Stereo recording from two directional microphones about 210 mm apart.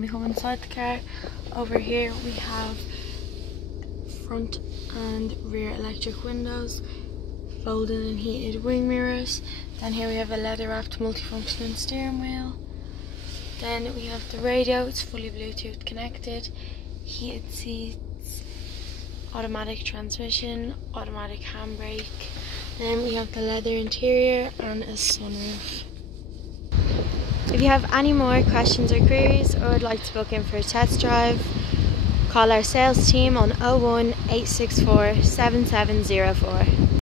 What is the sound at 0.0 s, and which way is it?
Speech, 10° left (ahead or behind).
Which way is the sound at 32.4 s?
Centre (ahead or behind).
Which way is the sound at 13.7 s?
Centre (ahead or behind).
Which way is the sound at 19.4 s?
Centre (ahead or behind).